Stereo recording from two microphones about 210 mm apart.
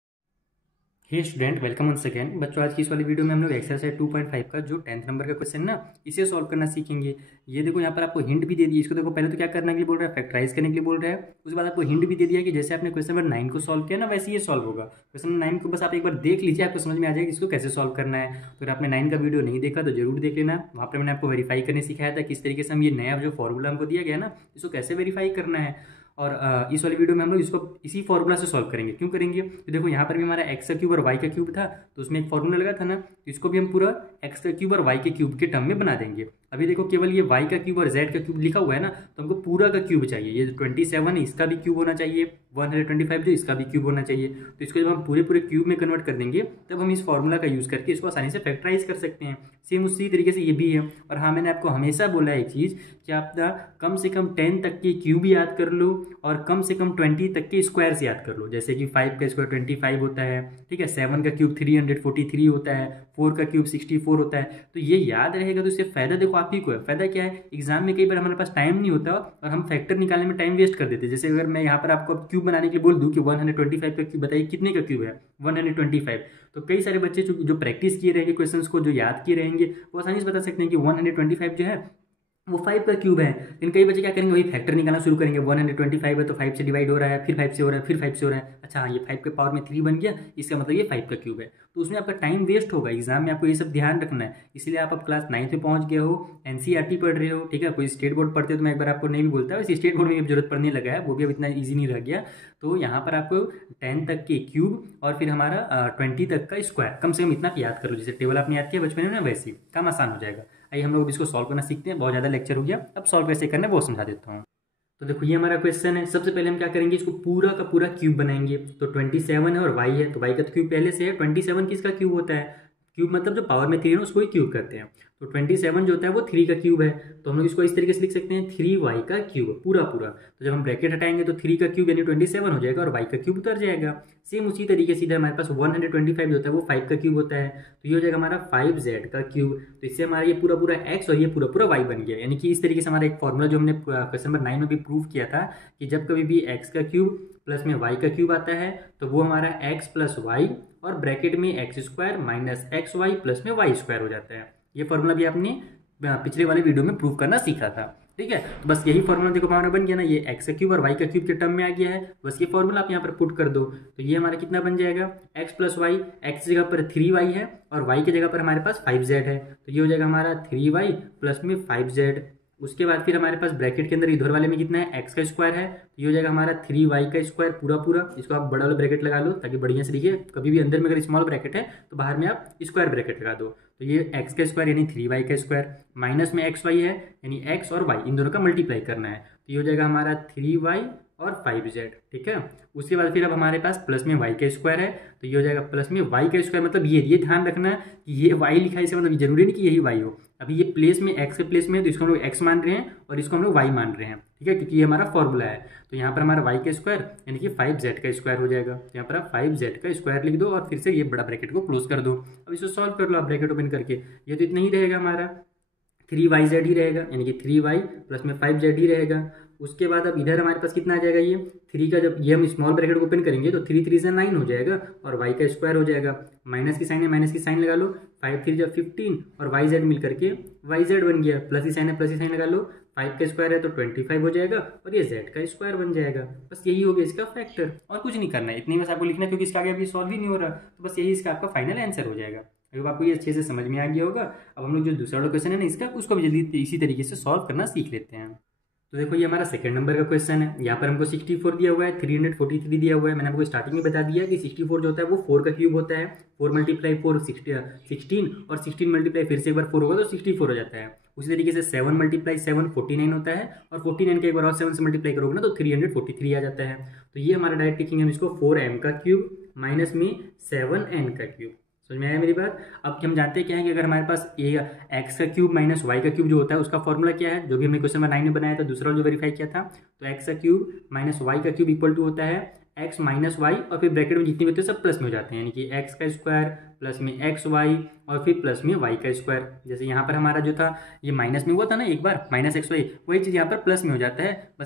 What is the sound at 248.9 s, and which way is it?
A man's voice, 60° left (ahead or behind).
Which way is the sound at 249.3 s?
60° left (ahead or behind).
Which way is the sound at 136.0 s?
60° left (ahead or behind).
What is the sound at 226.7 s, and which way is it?
Speech, 60° left (ahead or behind).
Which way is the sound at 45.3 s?
50° left (ahead or behind).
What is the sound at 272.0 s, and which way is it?
Speech, 55° left (ahead or behind).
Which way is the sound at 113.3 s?
50° left (ahead or behind).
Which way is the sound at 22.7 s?
50° left (ahead or behind).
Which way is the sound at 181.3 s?
60° left (ahead or behind).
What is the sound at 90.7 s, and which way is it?
Speech, 50° left (ahead or behind).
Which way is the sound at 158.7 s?
55° left (ahead or behind).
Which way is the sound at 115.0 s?
60° left (ahead or behind).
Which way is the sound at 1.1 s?
40° left (ahead or behind).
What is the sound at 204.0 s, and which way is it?
Speech, 60° left (ahead or behind).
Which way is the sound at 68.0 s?
50° left (ahead or behind).